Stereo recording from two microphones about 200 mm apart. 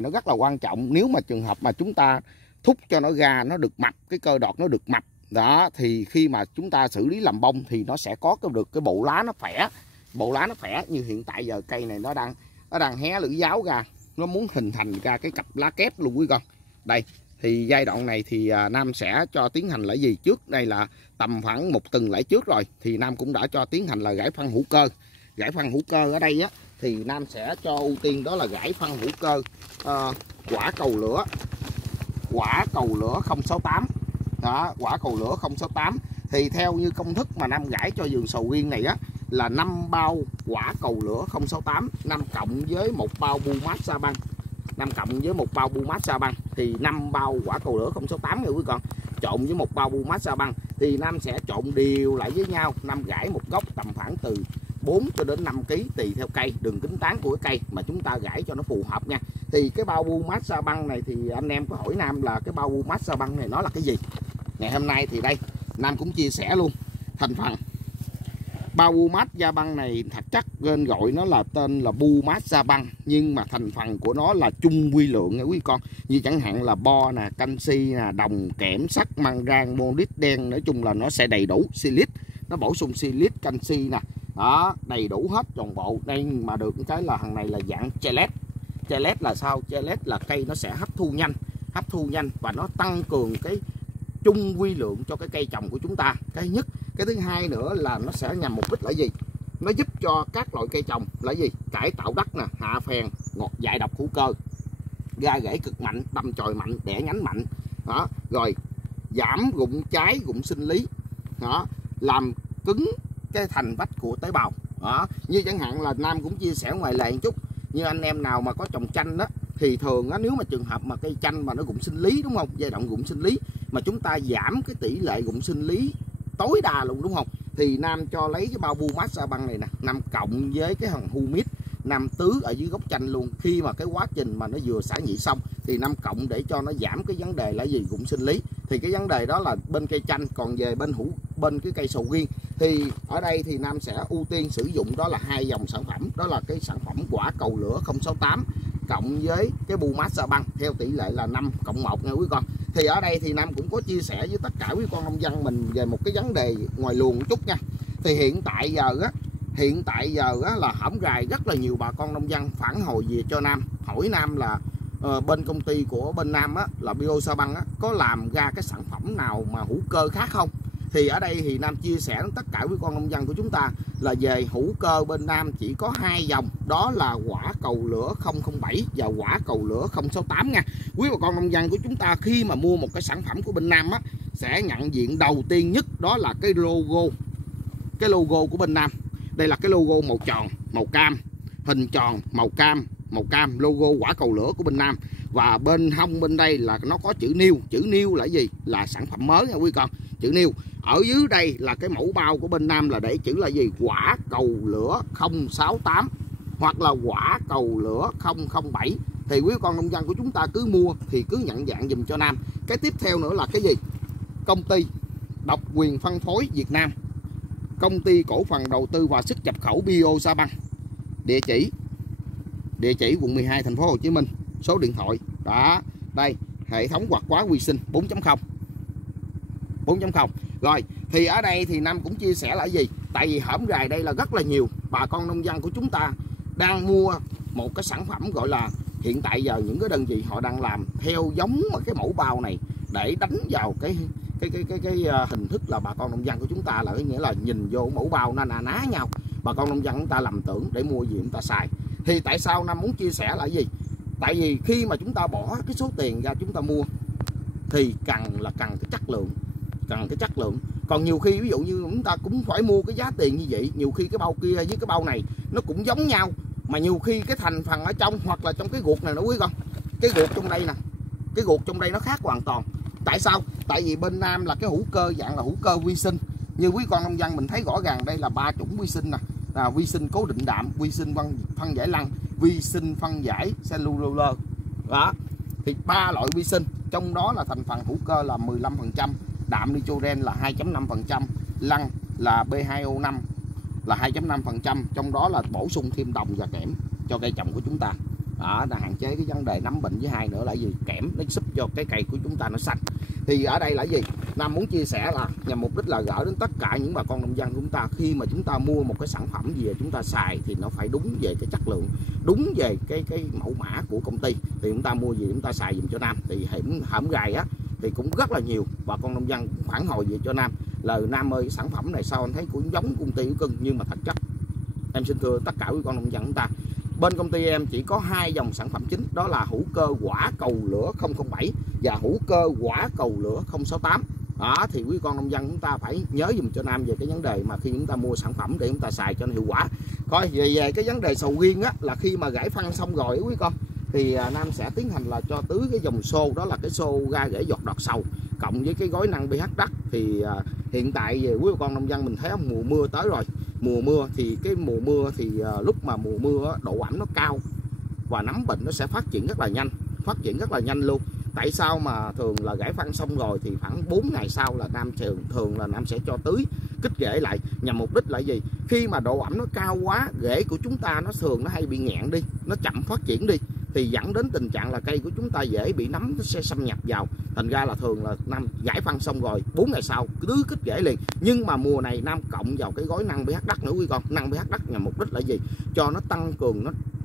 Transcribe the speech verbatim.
Nó rất là quan trọng. Nếu mà trường hợp mà chúng ta thúc cho nó ra, nó được mập, cái cơ đọt nó được mập đó, thì khi mà chúng ta xử lý làm bông thì nó sẽ có cái được cái bộ lá nó khỏe, bộ lá nó khỏe. Như hiện tại giờ cây này nó đang nó đang hé lưỡi giáo ra, nó muốn hình thành ra cái cặp lá kép luôn quý con. Đây thì giai đoạn này thì à, Nam sẽ cho tiến hành là gì? Trước đây là tầm khoảng một tuần lễ trước rồi thì Nam cũng đã cho tiến hành là rải phân hữu cơ. Rải phân hữu cơ ở đây á thì Nam sẽ cho ưu tiên đó là rải phân hữu cơ à, quả cầu lửa, quả cầu lửa không sáu tám đó, quả cầu lửa không sáu tám. Thì theo như công thức mà Nam rải cho vườn sầu riêng này á là năm bao quả cầu lửa không sáu tám, năm cộng với một bao Bumax Sa Băng, năm cộng với một bao Bumax Sa Băng thì năm bao quả cầu lửa không sáu tám rồi quý con, trộn với một bao Bumax Sa Băng thì Nam sẽ trộn đều lại với nhau. Nam rải một gốc tầm khoảng từ bốn cho đến năm ki lô gam tùy theo cây, đường kính tán của cái cây mà chúng ta rải cho nó phù hợp nha. Thì cái bao Bumax Sa Băng này thì anh em có hỏi Nam là cái bao Bumax Sa Băng này nó là cái gì. Ngày hôm nay thì đây Nam cũng chia sẻ luôn thành phần. Bao Bumax Sa Băng này thật chất tên gọi nó là tên là Bumax Sa Băng, nhưng mà thành phần của nó là chung quy lượng nha quý con. Như chẳng hạn là bo nè, canxi nè, đồng, kẽm, sắt, mangan, molybdenum đen, nói chung là nó sẽ đầy đủ. Silic, nó bổ sung silic, canxi nè, đó đầy đủ hết toàn bộ. Đây mà được cái là thằng này là dạng chelet. Chelet là sao? Chelet là cây nó sẽ hấp thu nhanh, hấp thu nhanh và nó tăng cường cái chung quy lượng cho cái cây trồng của chúng ta. Cái nhất, cái thứ hai nữa là nó sẽ nhằm mục đích là gì? Nó giúp cho các loại cây trồng là gì? Cải tạo đất nè, hạ phèn, ngọt dại độc hữu cơ, ra rễ cực mạnh, đâm chồi mạnh, đẻ nhánh mạnh. Đó, rồi giảm rụng trái, rụng sinh lý. Đó, làm cứng cái thành vách của tế bào. Đó, như chẳng hạn là Nam cũng chia sẻ ngoài lề một chút. Như anh em nào mà có trồng chanh đó thì thường á, nếu mà trường hợp mà cây chanh mà nó rụng sinh lý, đúng không? Giai đoạn rụng sinh lý mà chúng ta giảm cái tỷ lệ rụng sinh lý tối đa luôn, đúng không? Thì Nam cho lấy cái bao Bumax Sa Băng này nè, Nam cộng với cái thằng humic, Nam tứ ở dưới gốc chanh luôn. Khi mà cái quá trình mà nó vừa xả nhị xong thì Nam cộng để cho nó giảm cái vấn đề là gì? Rụng sinh lý. Thì cái vấn đề đó là bên cây chanh, còn về bên hữu bên cái cây sầu riêng thì ở đây thì Nam sẽ ưu tiên sử dụng đó là hai dòng sản phẩm, đó là cái sản phẩm quả cầu lửa không sáu tám cộng với cái Bumax Sa Băng theo tỷ lệ là năm cộng một nha quý con. Thì ở đây thì Nam cũng có chia sẻ với tất cả quý con nông dân mình về một cái vấn đề ngoài luồng một chút nha. Thì hiện tại giờ á, hiện tại giờ á là hổm rày rất là nhiều bà con nông dân phản hồi về cho Nam, hỏi Nam là uh, bên công ty của bên Nam á là Bio Sa Băng á có làm ra cái sản phẩm nào mà hữu cơ khác không. Thì ở đây thì Nam chia sẻ với tất cả quý con nông dân của chúng ta là về hữu cơ bên Nam chỉ có hai dòng, đó là quả cầu lửa không không bảy và quả cầu lửa không sáu tám nha. Quý bà con nông dân của chúng ta khi mà mua một cái sản phẩm của bên Nam á sẽ nhận diện đầu tiên nhất đó là cái logo. Cái logo của bên Nam. Đây là cái logo màu tròn, màu cam, hình tròn, màu cam, màu cam, logo quả cầu lửa của bên Nam. Và bên hông bên đây là nó có chữ nêu, chữ nêu là gì? Là sản phẩm mới nha quý con, chữ nêu. Ở dưới đây là cái mẫu bao của bên Nam là để chữ là gì? Quả cầu lửa không sáu tám. hoặc là quả cầu lửa không không bảy, thì quý con nông dân của chúng ta cứ mua thì cứ nhận dạng dùm cho Nam. Cái tiếp theo nữa là cái gì? Công ty độc quyền phân phối Việt Nam, công ty cổ phần đầu tư và xuất nhập khẩu Bio Sa Băng, địa chỉ địa chỉ quận mười hai thành phố Hồ Chí Minh, số điện thoại đó đây, hệ thống quạt quá vi sinh bốn chấm không bốn chấm không. Rồi thì ở đây thì Nam cũng chia sẻ là gì, tại vì hổm rày đây là rất là nhiều bà con nông dân của chúng ta đang mua một cái sản phẩm gọi là hiện tại giờ những cái đơn vị họ đang làm theo giống cái mẫu bao này để đánh vào cái cái cái cái cái hình thức là bà con nông dân của chúng ta là nghĩa là nhìn vô mẫu bao nó na ná nhau, bà con nông dân chúng ta lầm tưởng để mua gì chúng ta xài. Thì tại sao Nam muốn chia sẻ là gì? Tại vì khi mà chúng ta bỏ cái số tiền ra chúng ta mua thì cần là cần cái chất lượng, cần cái chất lượng. Còn nhiều khi ví dụ như chúng ta cũng phải mua cái giá tiền như vậy, nhiều khi cái bao kia với cái bao này nó cũng giống nhau, mà nhiều khi cái thành phần ở trong hoặc là trong cái guộc này nó quý con, cái guộc trong đây nè, cái guộc trong đây nó khác hoàn toàn. Tại sao? Tại vì bên Nam là cái hữu cơ dạng là hữu cơ vi sinh, như quý con nông dân mình thấy rõ ràng đây là ba chủng vi sinh nè, là vi sinh cố định đạm, vi sinh phân, phân giải lăng, vi sinh phân giải cellulose đó, thì ba loại vi sinh, trong đó là thành phần hữu cơ là mười lăm phần trăm, đạm nitrogen là hai chấm năm phần trăm, lăng là B hai O năm là hai chấm năm phần trăm, trong đó là bổ sung thêm đồng và kẽm cho cây trồng của chúng ta. Đó là hạn chế cái vấn đề nấm bệnh, với hai nữa là gì? Kẽm nó giúp cho cái cây của chúng ta nó xanh. Thì ở đây là gì? Nam muốn chia sẻ là nhằm mục đích là gỡ đến tất cả những bà con nông dân của chúng ta, khi mà chúng ta mua một cái sản phẩm gì chúng ta xài thì nó phải đúng về cái chất lượng, đúng về cái cái mẫu mã của công ty, thì chúng ta mua gì chúng ta xài dùm cho Nam. Thì hẻm hẻm gài á thì cũng rất là nhiều bà con nông dân cũng phản hồi về cho Nam là Nam ơi, sản phẩm này sao anh thấy cũng giống công ty của cưng, nhưng mà thật chất em xin thưa tất cả quý con nông dân chúng ta, bên công ty em chỉ có hai dòng sản phẩm chính, đó là hữu cơ quả cầu lửa không không bảy và hữu cơ quả cầu lửa không sáu tám. Đó thì quý con nông dân chúng ta phải nhớ dùm cho Nam về cái vấn đề mà khi chúng ta mua sản phẩm để chúng ta xài cho nó hiệu quả. Coi về về cái vấn đề sầu riêng á, là khi mà rải phân xong rồi quý con thì Nam sẽ tiến hành là cho tưới cái dòng xô, đó là cái xô ra rễ giọt đọt sầu cộng với cái gói năng pH đất. Thì à, hiện tại về quý con nông dân mình thấy mùa mưa tới rồi, mùa mưa thì cái mùa mưa thì à, lúc mà mùa mưa độ ẩm nó cao và nấm bệnh nó sẽ phát triển rất là nhanh, phát triển rất là nhanh luôn. Tại sao mà thường là rải phân xong rồi thì khoảng bốn ngày sau là Nam thường thường là Nam sẽ cho tưới kích rễ lại, nhằm mục đích là gì? Khi mà độ ẩm nó cao quá, rễ của chúng ta nó thường nó hay bị nghẹn đi, nó chậm phát triển đi, thì dẫn đến tình trạng là cây của chúng ta dễ bị nấm nó sẽ xâm nhập vào. Thành ra là thường là Nam rải phân xong rồi bốn ngày sau tưới kích rễ liền. Nhưng mà mùa này Nam cộng vào cái gói năng pH đất nữa quý con. Năng pH đất nhằm mục đích là gì? Cho nó tăng cường, nó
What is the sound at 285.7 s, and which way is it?
Speech, 15° left (ahead or behind).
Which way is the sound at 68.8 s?
40° left (ahead or behind).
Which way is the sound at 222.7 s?
45° left (ahead or behind).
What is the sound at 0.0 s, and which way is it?
Speech, 35° left (ahead or behind).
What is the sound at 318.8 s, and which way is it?
Speech, 15° left (ahead or behind).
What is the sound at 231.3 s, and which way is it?
Speech, 30° left (ahead or behind).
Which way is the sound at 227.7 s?
40° left (ahead or behind).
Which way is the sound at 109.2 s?
15° left (ahead or behind).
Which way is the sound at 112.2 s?
15° left (ahead or behind).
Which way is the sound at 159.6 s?
20° left (ahead or behind).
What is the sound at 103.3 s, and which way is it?
Speech, 20° left (ahead or behind).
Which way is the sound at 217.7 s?
40° left (ahead or behind).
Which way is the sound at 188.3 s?
30° left (ahead or behind).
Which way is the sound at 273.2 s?
20° left (ahead or behind).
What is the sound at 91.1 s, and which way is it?
Speech, 10° left (ahead or behind).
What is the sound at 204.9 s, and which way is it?
Speech, 20° left (ahead or behind).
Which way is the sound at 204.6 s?
15° left (ahead or behind).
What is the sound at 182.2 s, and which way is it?
Speech, 35° left (ahead or behind).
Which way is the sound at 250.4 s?
15° left (ahead or behind).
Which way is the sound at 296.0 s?
20° left (ahead or behind).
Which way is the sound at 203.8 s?
35° left (ahead or behind).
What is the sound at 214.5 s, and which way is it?
Speech, 30° left (ahead or behind).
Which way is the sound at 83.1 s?
25° left (ahead or behind).